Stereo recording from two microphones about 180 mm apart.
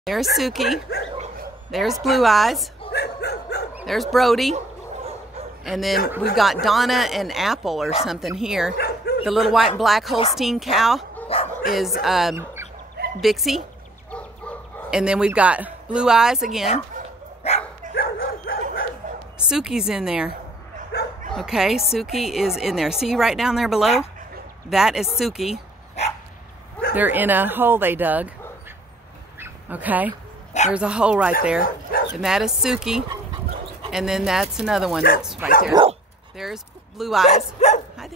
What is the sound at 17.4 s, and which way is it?
Dog, 35° left (ahead or behind).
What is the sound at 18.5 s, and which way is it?
Bow-wow, 55° left (ahead or behind).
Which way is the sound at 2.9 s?
65° left (ahead or behind).